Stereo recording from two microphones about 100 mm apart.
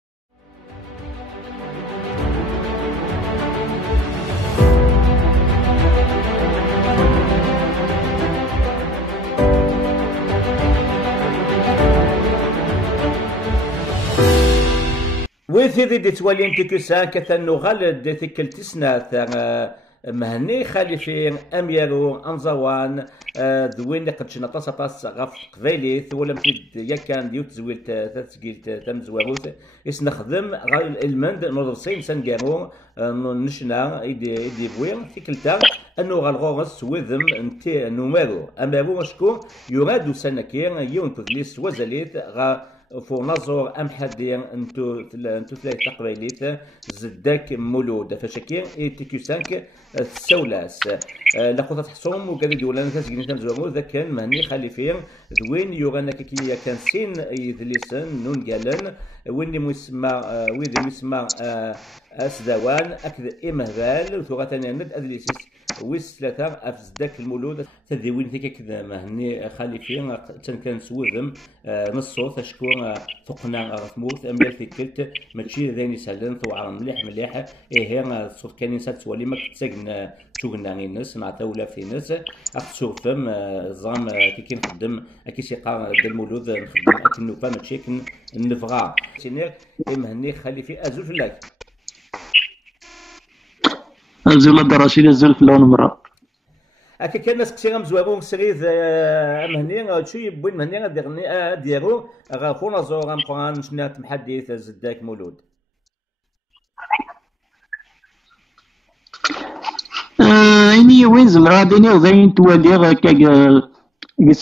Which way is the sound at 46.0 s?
30° left (ahead or behind).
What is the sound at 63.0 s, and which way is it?
Speech, 35° left (ahead or behind).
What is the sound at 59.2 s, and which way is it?
Speech, 30° left (ahead or behind).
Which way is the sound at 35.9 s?
35° left (ahead or behind).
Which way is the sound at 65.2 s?
Centre (ahead or behind).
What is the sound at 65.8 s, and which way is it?
Speech, 30° left (ahead or behind).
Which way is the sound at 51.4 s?
35° left (ahead or behind).